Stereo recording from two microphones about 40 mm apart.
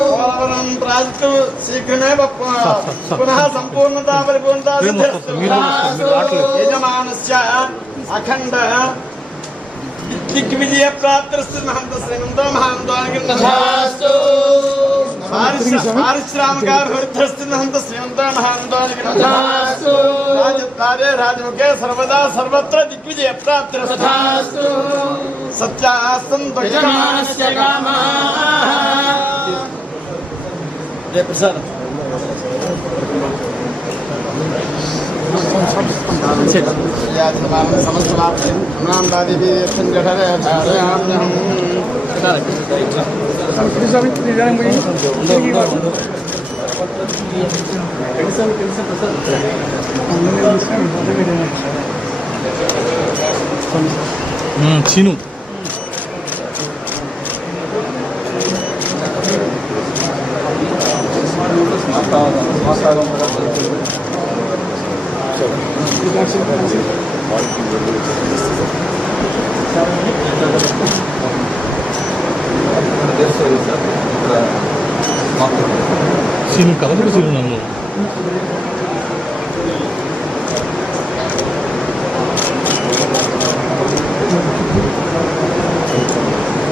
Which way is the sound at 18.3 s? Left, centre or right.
Left.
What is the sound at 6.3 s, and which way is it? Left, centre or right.
Speech, left.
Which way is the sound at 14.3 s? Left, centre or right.
Centre.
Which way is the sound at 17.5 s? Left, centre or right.
Centre.